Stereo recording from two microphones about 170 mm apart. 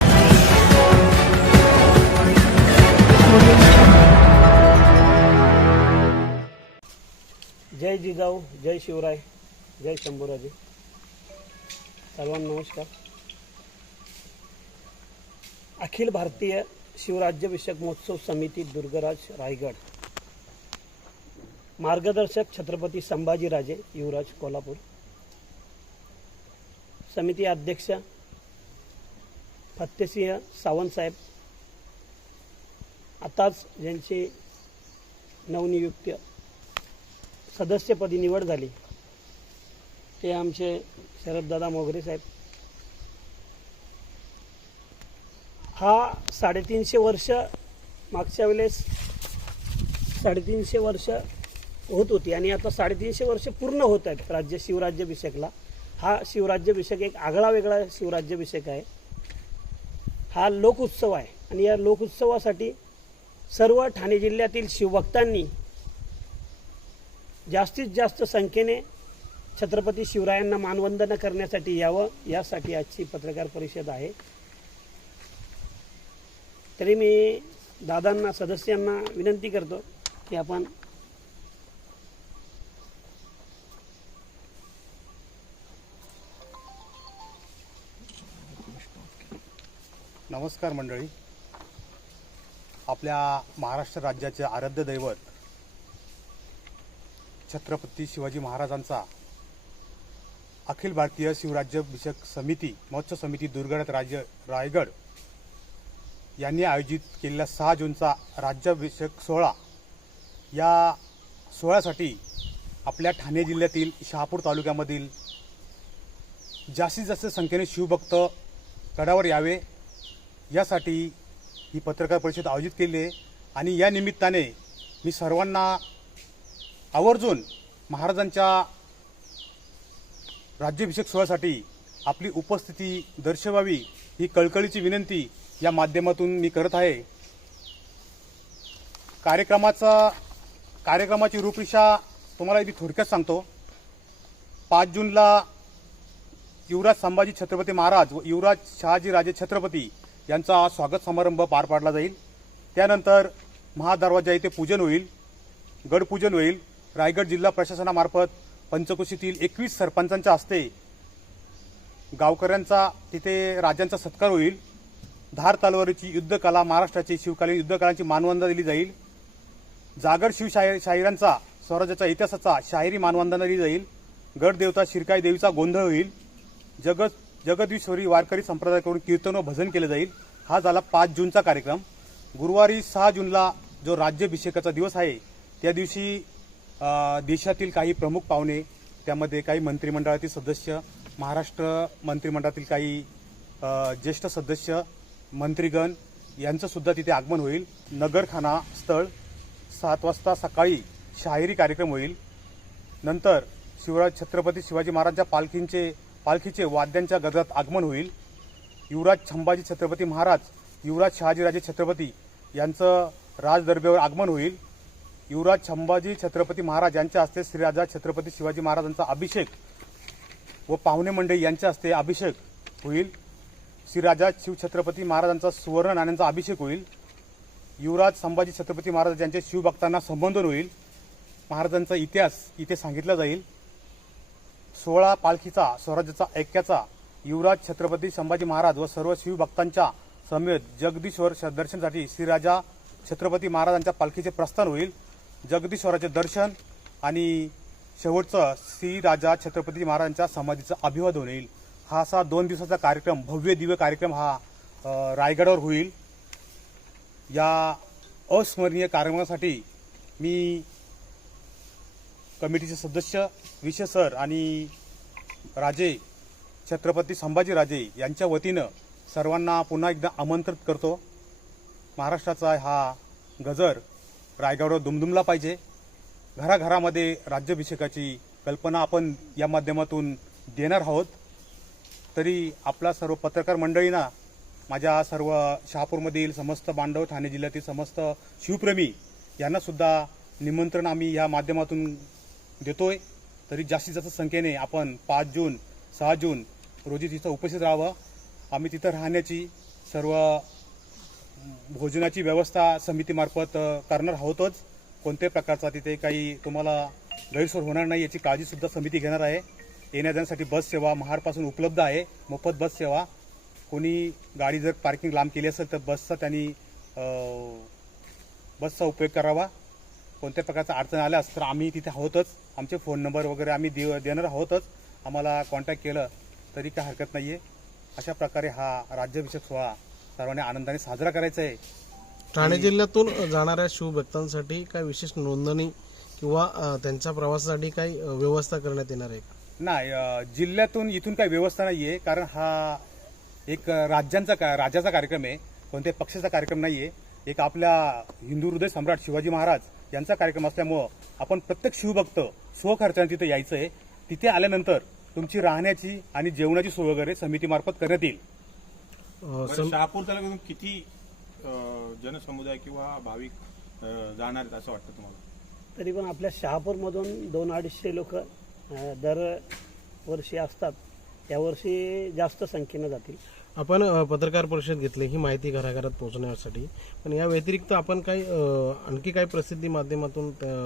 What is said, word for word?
जय जिजाऊ, जय शिवराय, जय शंभूराजे. सर्वांना नमस्कार. अखिल भारतीय शिवराज्याभिषेक महोत्सव समिती दुर्गराज रायगड, मार्गदर्शक छत्रपती संभाजीराजे युवराज कोल्हापूर, समिती अध्यक्ष फत्तेसिंह सावंत साहेब, आताच ज्यांची नवनियुक्त सदस्यपदी निवड झाली ते आमचे शरददादा मोगरे साहेब. हा साडेतीनशे वर्ष मागच्या वेळेस साडेतीनशे वर्ष होत होती आणि आता साडेतीनशे वर्ष पूर्ण होत आहेत राज्य शिवराज्याभिषेकला. हा शिवराज्याभिषेक एक आगळा वेगळा शिवराज्याभिषेक आहे. हा लोकोत्सव आहे आणि या लोकोत्सवासाठी सर्व ठाणे जिल्ह्यातील शिवभक्तांनी जास्तीत जास्त संख्येने छत्रपती शिवरायांना मानवंदना करण्यासाठी यावं, यासाठी आजची पत्रकार परिषद आहे. तरी मी दादांना सदस्यांना विनंती करतो की आपण नमस्कार मंडळी. आपल्या महाराष्ट्र राज्याचे आराध्य दैवत छत्रपती शिवाजी महाराजांचा अखिल भारतीय शिवराज्याभिषेक समिती महोत्सव समिती दुर्गराज राज्य रायगड यांनी आयोजित केलेला सहा जूनचा राज्याभिषेक सोहळा, या सोहळ्यासाठी आपल्या ठाणे जिल्ह्यातील शहापूर तालुक्यामधील जास्तीत जास्त संख्येने शिवभक्त गडावर यावे यासाठी ही पत्रकार परिषद आयोजित केली आहे. आणि या निमित्ताने मी सर्वांना आवर्जून महाराजांच्या राज्याभिषेक सोहळ्यासाठी आपली उपस्थिती दर्शवावी ही कळकळीची विनंती या माध्यमातून मी करत आहे. कार्यक्रमाचा कार्यक्रमाची रूपरेषा तुम्हाला मी थोडक्यात सांगतो. पाच जूनला युवराज संभाजी छत्रपती महाराज व युवराज शहाजीराजे छत्रपती यांचा स्वागत समारंभ पार पाडला जाईल. त्यानंतर महादरवाजा येथे पूजन होईल, गडपूजन होईल. रायगड जिल्हा प्रशासनामार्फत पंचकोशीतील एकवीस सरपंचांच्या हस्ते गावकऱ्यांचा तिथे राजांचा सत्कार होईल. धार तलवारीची युद्धकला, महाराष्ट्राची शिवकालीन युद्धकलांची मानवंदना दिली जाईल. जागड शिवशाहीर शाहिरांचा स्वराज्याच्या इतिहासाचा शाहिरी मानवंदना दिली जाईल. गडदेवता शिरकाई देवीचा गोंधळ होईल. जगत जगदीश्वरी वारकरी संप्रदायाकडून कीर्तन व भजन केले जाईल. हा झाला पाच जूनचा कार्यक्रम. गुरुवारी सहा जूनला जो राज्याभिषेकाचा दिवस आहे त्या दिवशी देशातील काही प्रमुख पाहुणे, त्यामध्ये काही मंत्रिमंडळातील सदस्य, महाराष्ट्र मंत्रिमंडळातील काही ज्येष्ठ सदस्य, मंत्रीगण यांचं सुद्धा तिथे आगमन होईल. नगरखाना स्थळ सात वाजता सकाळी शाहिरी कार्यक्रम होईल. नंतर शिवराज छत्रपती शिवाजी महाराजांच्या पालखींचे पालखीचे वाद्यांच्या गजरात आगमन होईल. युवराज संभाजी छत्रपती महाराज युवराज शहाजीराजे छत्रपती यांचं राजदरबारावर आगमन होईल। युवराज संभाजी छत्रपती महाराज यांच्या हस्ते श्रीराजा छत्रपती शिवाजी महाराजांचा अभिषेक व पाहुणे मंडळी यांच्या हस्ते अभिषेक होईल। श्रीराजा शिवछत्रपती महाराजांचा सुवर्ण नाण्यांचा अभिषेक होईल। युवराज संभाजी छत्रपती महाराज यांच्या शिवभक्तांना संबोधन होईल। महाराजांचा इतिहास इथे सांगितला जाईल। सोळा पालखीचा स्वराज्याचा ऐक्याचा युवराज छत्रपती संभाजी महाराज व सर्व शिवभक्तांच्या समेत जगदीश्वर दर्शनासाठी श्रीराजा छत्रपती महाराजांच्या पालखीचे प्रस्थान होईल। जगदीश्वराचे दर्शन आणि शेवटचं श्रीराजा छत्रपती महाराजांच्या समाधीचं अभिवादन होईल। हा असा दोन दिवसाचा कार्यक्रम भव्य दिव्य कार्यक्रम हा रायगडावर होईल। या अस्मरणीय कार्यक्रमासाठी मी कमिटीचे सदस्य विशे सर आणि राजे छत्रपती संभाजीराजे यांच्या वतीनं सर्वांना पुन्हा एकदा आमंत्रित करतो। महाराष्ट्राचा हा गजर रायगडावर दुमदुमला पाहिजे। घराघरामध्ये राज्याभिषेकाची कल्पना आपण या माध्यमातून देणार आहोत। तरी आपला सर्व पत्रकार मंडळींना माझ्या सर्व शहापूरमधील समस्त बांधव ठाणे जिल्ह्यातील समस्त शिवप्रेमी यांना सुद्धा निमंत्रण आम्ही या माध्यमातून देतोय। तरी जास्तीत जास्त संख्येने आपण पाच जून सहा जून रोजी तिथं उपस्थित राहावं। आम्ही तिथं राहण्याची सर्व भोजनाची व्यवस्था समितीमार्फत करणार आहोतच। कोणत्याही प्रकारचा तिथे काही तुम्हाला गैरसोय होणार नाही याची काळजीसुद्धा समिती घेणार आहे। येण्या जाण्यासाठी बस सेवा महाडपासून उपलब्ध आहे, मोफत बस सेवा। कोणी गाडी जर पार्किंग लांब केली असेल तर बसचा त्यांनी बसचा उपयोग करावा। कोणत्या प्रकारचा अडचण आल्यास तर आम्ही तिथे आहोतच। आमचे फोन नंबर वगैरे आम्ही दे देणार आहोतच। आम्हाला कॉन्टॅक्ट केलं तरी काय हरकत नाही आहे। अशा प्रकारे हा राज्याभिषेक सोहळा सर्वांनी आनंदाने साजरा करायचा आहे। ठाणे जिल्ह्यातून जाणाऱ्या शिवभक्तांसाठी काय विशेष नोंदणी किंवा त्यांच्या प्रवासासाठी काही व्यवस्था करण्यात येणार आहे? नाही, जिल्ह्यातून इथून काही व्यवस्था नाही आहे, कारण हा एक राज्यांचा का राज्याचा कार्यक्रम आहे, कोणत्याही पक्षाचा कार्यक्रम नाही आहे। एक आपल्या हिंदू हृदय सम्राट शिवाजी महाराज यांचा कार्यक्रम असल्यामुळं आपण प्रत्येक शिवभक्त स्वखर्चाने तिथे यायचं आहे। तिथे आल्यानंतर तुमची राहण्याची आणि जेवणाची सोय वगैरे समितीमार्फत करण्यात येईल। शहापूर तालुक्यातून किती जनसमुदाय किंवा भाविक जाणार आहेत असं वाटतं तुम्हाला? तरी पण आपल्या शहापूरमधून दोन अडीचशे लोक दर वर्षी असतात, यावर्षी जास्त संख्येनं जातील। आपण पत्रकार परिषद घेतली ही माहिती घराघरात पोहोचण्यासाठी, पण या व्यतिरिक्त आपण काही आणखी काही प्रसिद्धी माध्यमातून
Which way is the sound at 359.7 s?
85° left.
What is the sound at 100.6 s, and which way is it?
Speech, 10° right (ahead or behind).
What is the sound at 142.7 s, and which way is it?
Speech, 10° right (ahead or behind).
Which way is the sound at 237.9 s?
10° right (ahead or behind).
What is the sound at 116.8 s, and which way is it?
Speech, 5° right (ahead or behind).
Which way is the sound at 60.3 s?
5° left (ahead or behind).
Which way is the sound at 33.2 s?
10° left (ahead or behind).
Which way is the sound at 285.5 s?
10° right (ahead or behind).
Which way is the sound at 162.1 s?
10° right (ahead or behind).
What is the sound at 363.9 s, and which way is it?
Speech, 90° left.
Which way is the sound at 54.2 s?
10° left (ahead or behind).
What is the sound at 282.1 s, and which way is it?
A man's voice, 5° right (ahead or behind).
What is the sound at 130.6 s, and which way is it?
A man's voice, 10° right (ahead or behind).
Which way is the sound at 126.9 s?
5° right (ahead or behind).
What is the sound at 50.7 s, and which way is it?
Speech, 25° left (ahead or behind).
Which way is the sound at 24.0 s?
10° left (ahead or behind).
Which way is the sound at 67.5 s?
10° left (ahead or behind).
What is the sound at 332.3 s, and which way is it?
Speech, 30° left (ahead or behind).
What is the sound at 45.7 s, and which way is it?
Speech, 5° left (ahead or behind).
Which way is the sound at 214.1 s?
15° right (ahead or behind).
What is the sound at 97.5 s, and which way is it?
Speech, 10° right (ahead or behind).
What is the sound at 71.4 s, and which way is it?
Speech, 10° left (ahead or behind).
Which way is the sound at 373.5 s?
40° left (ahead or behind).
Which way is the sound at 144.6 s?
10° right (ahead or behind).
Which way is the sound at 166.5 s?
10° right (ahead or behind).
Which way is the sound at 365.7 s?
15° left (ahead or behind).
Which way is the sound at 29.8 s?
15° left (ahead or behind).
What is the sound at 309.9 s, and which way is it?
Speech, 10° right (ahead or behind).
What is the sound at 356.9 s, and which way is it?
Speech, 10° right (ahead or behind).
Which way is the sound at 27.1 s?
10° left (ahead or behind).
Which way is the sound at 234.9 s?
10° right (ahead or behind).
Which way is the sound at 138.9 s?
15° right (ahead or behind).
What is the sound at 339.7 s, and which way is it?
Speech, 10° right (ahead or behind).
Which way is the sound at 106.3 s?
10° right (ahead or behind).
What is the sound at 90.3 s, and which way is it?
Speech, 10° right (ahead or behind).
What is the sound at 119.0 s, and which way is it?
A man's voice, 10° right (ahead or behind).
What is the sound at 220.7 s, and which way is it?
Speech, 10° right (ahead or behind).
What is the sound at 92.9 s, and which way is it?
Speech, 10° right (ahead or behind).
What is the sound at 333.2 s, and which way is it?
Speech, 25° left (ahead or behind).